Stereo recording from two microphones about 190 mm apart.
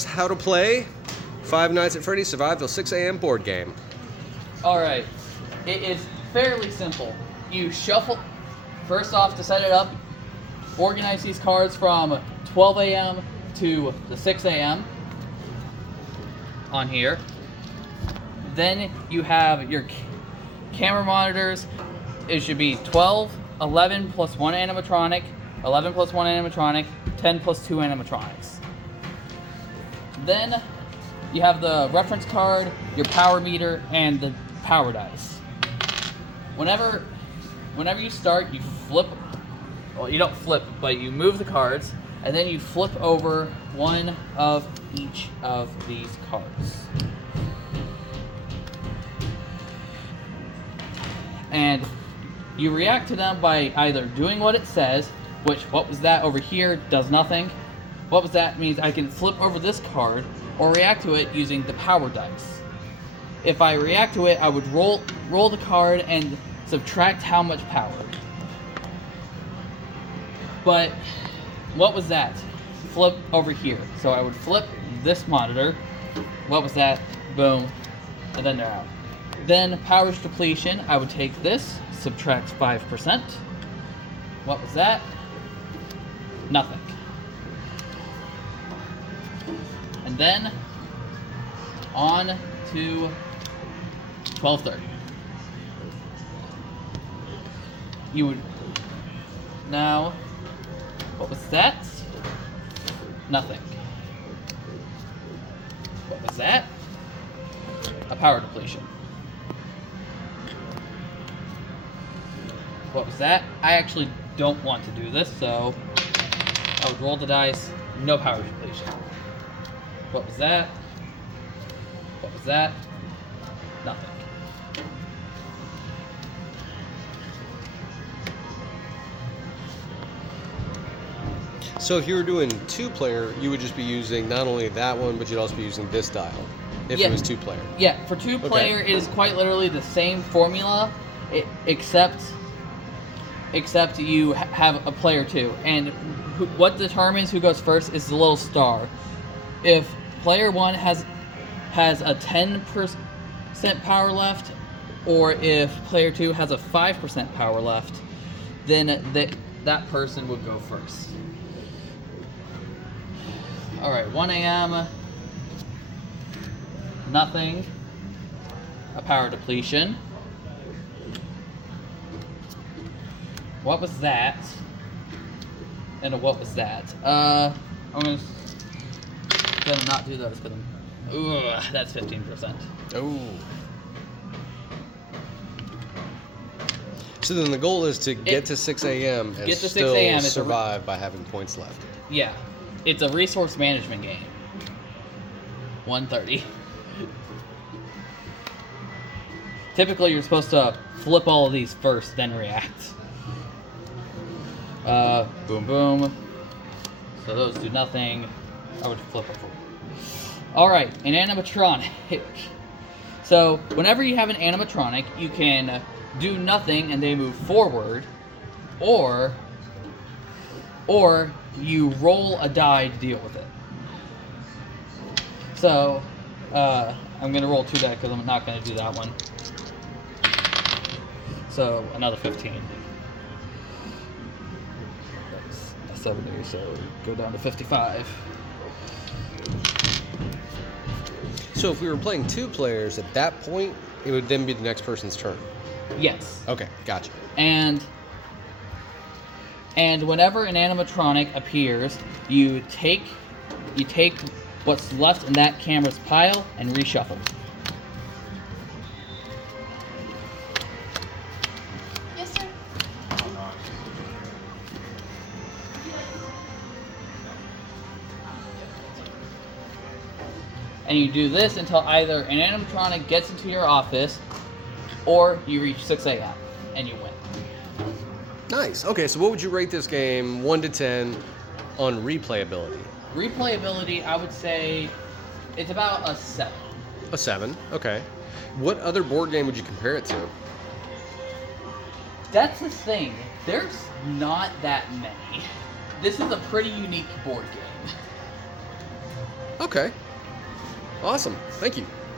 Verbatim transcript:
How to play Five Nights at Freddy's Survive Till six a m board game. Alright, it is fairly simple. You shuffle, first off to set it up, organize these cards from twelve a m to the six a m on here. Then you have your camera monitors. It should be twelve, eleven plus one animatronic, eleven plus one animatronic, ten plus two animatronics. Then you have the reference card, your power meter, and the power dice. Whenever, whenever you start, you flip, well you don't flip, but you move the cards, and then you flip over one of each of these cards. And you react to them by either doing what it says, which, what was that over here, does nothing. What was that means I can flip over this card, or react to it using the power dice. If I react to it, I would roll roll the card and subtract how much power. But what was that? Flip over here. So I would flip this monitor. What was that? Boom. And then they're out. Then power depletion, I would take this, subtract five percent. What was that? Nothing. And then on to twelve thirty. You would now, what was that? Nothing. What was that? A power depletion. What was that? I actually don't want to do this, so I would roll the dice, no power depletion. What was that? What was that? Nothing. So if you were doing two-player, you would just be using not only that one, but you'd also be using this dial if yeah. it was two-player. Yeah, for two-player, okay. It is quite literally the same formula, it, except except you ha have a player two. And who, what determines who goes first is the little star. If player one has has a ten percent power left, or if player two has a five percent power left, then that that person would go first. All right, one A M Nothing. A power depletion. What was that? And a what was that? Uh, I'm gonna, gonna not do those because I'm. Ooh, that's fifteen percent. Ooh. So then the goal is to get it, to six A M and get to still six A M survive re- by having points left. Yeah, it's a resource management game. one thirty. Typically, you're supposed to flip all of these first, then react. Uh, boom, boom. So those do nothing. I would flip it for. All right, an animatronic. So whenever you have an animatronic, you can do nothing and they move forward, or or you roll a die to deal with it. So uh, I'm gonna roll two die because I'm not gonna do that one. So another fifteen. That's seventy, so go down to fifty-five. So if we were playing two players at that point, it would then be the next person's turn. Yes. Okay, gotcha. And and whenever an animatronic appears, you take you take what's left in that camera's pile and reshuffle. Yes, sir. And you do this until either an animatronic gets into your office or you reach six A M and you win. Nice. Okay, so what would you rate this game one to ten on replayability? Replayability, I would say it's about a seven. A seven, okay. What other board game would you compare it to? That's the thing. There's not that many. This is a pretty unique board game. Okay. Awesome. Thank you.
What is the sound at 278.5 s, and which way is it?
Speech, 20° right (ahead or behind).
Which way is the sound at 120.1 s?
40° left (ahead or behind).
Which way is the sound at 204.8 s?
45° left (ahead or behind).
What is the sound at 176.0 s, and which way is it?
Speech, 40° left (ahead or behind).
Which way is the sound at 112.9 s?
40° left (ahead or behind).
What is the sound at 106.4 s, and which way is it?
Speech, 45° left (ahead or behind).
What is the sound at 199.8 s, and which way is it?
Speech, 40° left (ahead or behind).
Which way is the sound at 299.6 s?
Centre (ahead or behind).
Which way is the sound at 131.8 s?
Centre (ahead or behind).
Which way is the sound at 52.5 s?
35° left (ahead or behind).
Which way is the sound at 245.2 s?
20° left (ahead or behind).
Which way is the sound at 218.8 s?
30° left (ahead or behind).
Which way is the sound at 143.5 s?
35° left (ahead or behind).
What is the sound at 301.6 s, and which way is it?
Speech, 10° right (ahead or behind).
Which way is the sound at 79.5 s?
35° left (ahead or behind).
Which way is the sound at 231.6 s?
45° left (ahead or behind).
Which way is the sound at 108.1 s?
45° left (ahead or behind).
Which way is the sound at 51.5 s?
20° left (ahead or behind).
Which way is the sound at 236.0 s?
50° left (ahead or behind).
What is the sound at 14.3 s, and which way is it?
Speech, 20° left (ahead or behind).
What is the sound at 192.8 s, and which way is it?
Speech, 35° left (ahead or behind).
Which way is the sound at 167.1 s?
35° left (ahead or behind).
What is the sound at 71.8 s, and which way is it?
Speech, 40° left (ahead or behind).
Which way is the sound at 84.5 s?
35° left (ahead or behind).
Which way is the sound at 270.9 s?
30° left (ahead or behind).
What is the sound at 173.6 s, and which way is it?
Speech, 40° left (ahead or behind).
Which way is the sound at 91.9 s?
40° left (ahead or behind).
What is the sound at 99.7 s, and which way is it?
Speech, 35° left (ahead or behind).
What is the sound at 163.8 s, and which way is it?
Speech, 35° left (ahead or behind).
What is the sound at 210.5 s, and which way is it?
Speech, 40° left (ahead or behind).